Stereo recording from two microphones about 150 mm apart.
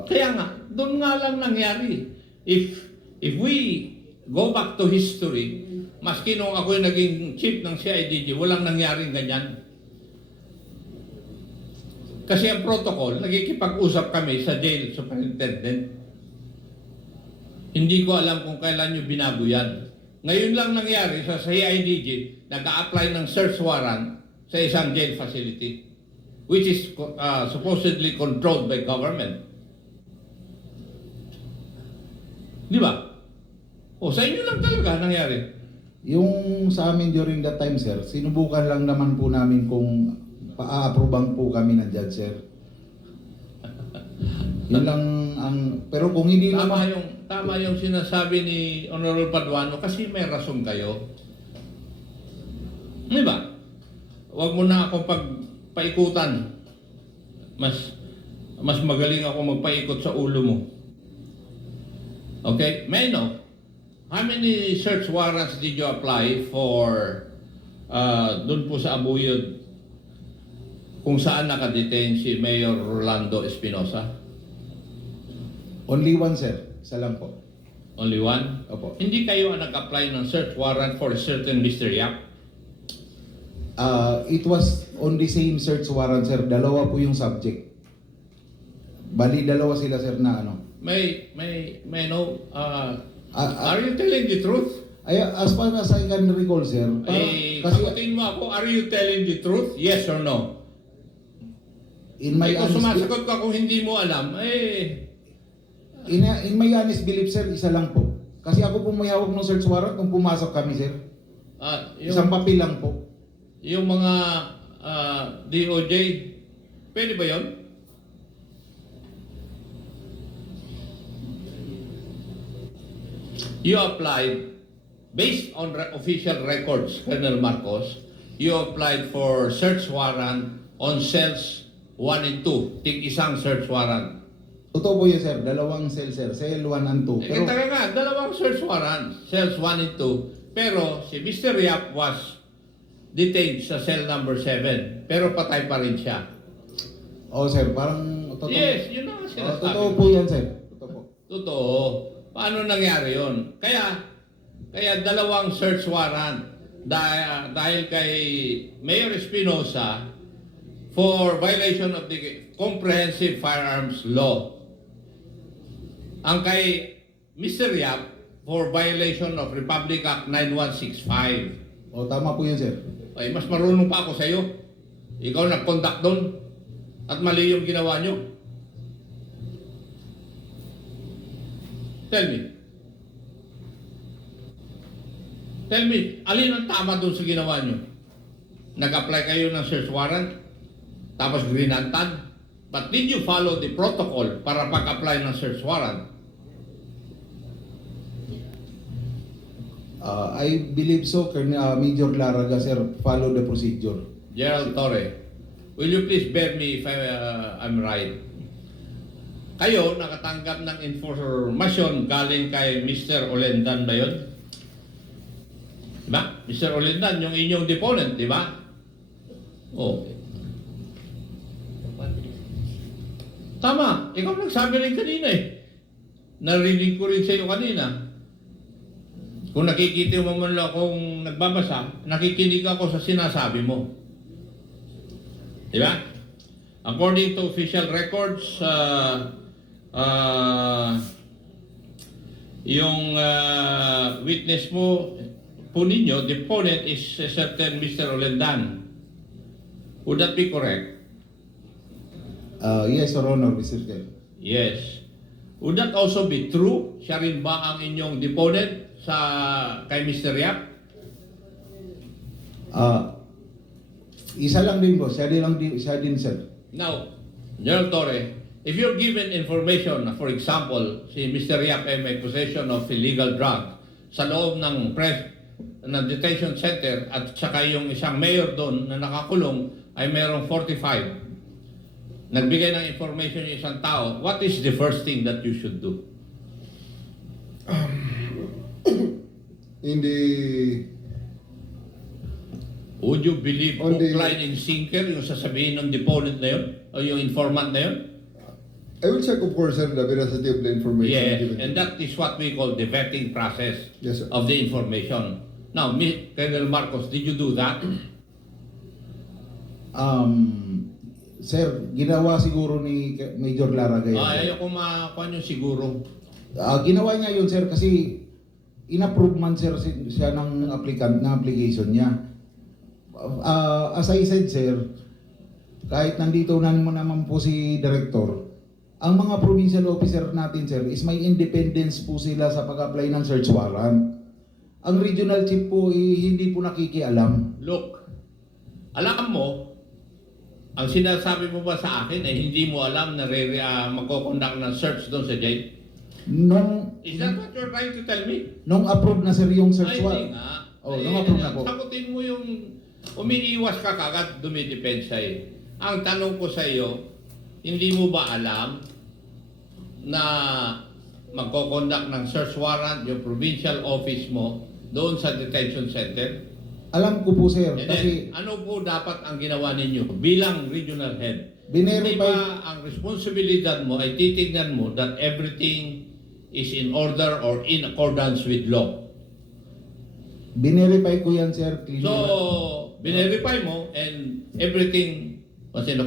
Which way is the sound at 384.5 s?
30° left (ahead or behind).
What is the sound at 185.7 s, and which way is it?
Speech, 30° left (ahead or behind).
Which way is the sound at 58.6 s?
25° left (ahead or behind).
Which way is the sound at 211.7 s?
30° left (ahead or behind).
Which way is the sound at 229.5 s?
30° left (ahead or behind).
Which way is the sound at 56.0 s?
30° left (ahead or behind).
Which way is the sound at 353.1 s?
30° left (ahead or behind).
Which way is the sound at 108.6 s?
30° left (ahead or behind).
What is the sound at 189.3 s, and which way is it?
Speech, 30° left (ahead or behind).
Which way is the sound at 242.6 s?
35° left (ahead or behind).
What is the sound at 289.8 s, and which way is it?
Speech, 25° left (ahead or behind).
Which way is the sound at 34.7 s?
30° left (ahead or behind).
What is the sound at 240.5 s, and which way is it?
A man's voice, 25° left (ahead or behind).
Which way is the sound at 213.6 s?
30° left (ahead or behind).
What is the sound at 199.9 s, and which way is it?
Speech, 30° left (ahead or behind).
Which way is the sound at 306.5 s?
30° left (ahead or behind).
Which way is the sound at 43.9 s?
30° left (ahead or behind).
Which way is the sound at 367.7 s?
30° left (ahead or behind).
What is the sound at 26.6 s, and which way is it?
A man's voice, 30° left (ahead or behind).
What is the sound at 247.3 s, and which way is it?
A man's voice, 30° left (ahead or behind).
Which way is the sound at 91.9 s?
25° left (ahead or behind).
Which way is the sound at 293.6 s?
30° left (ahead or behind).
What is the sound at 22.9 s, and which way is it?
A man's voice, 30° left (ahead or behind).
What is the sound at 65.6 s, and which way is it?
A man's voice, 30° left (ahead or behind).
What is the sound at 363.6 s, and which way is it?
A man's voice, 25° left (ahead or behind).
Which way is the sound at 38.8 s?
25° left (ahead or behind).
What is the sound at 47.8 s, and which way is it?
A man's voice, 30° left (ahead or behind).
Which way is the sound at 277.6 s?
25° left (ahead or behind).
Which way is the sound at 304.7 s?
30° left (ahead or behind).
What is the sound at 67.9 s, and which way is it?
Grunt, 30° left (ahead or behind).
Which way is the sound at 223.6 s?
30° left (ahead or behind).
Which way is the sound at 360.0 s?
25° left (ahead or behind).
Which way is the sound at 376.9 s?
30° left (ahead or behind).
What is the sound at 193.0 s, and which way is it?
Speech, 30° left (ahead or behind).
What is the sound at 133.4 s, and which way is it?
A man's voice, 30° left (ahead or behind).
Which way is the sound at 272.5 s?
25° left (ahead or behind).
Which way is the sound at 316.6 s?
30° left (ahead or behind).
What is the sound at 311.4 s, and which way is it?
A man's voice, 30° left (ahead or behind).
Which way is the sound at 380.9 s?
30° left (ahead or behind).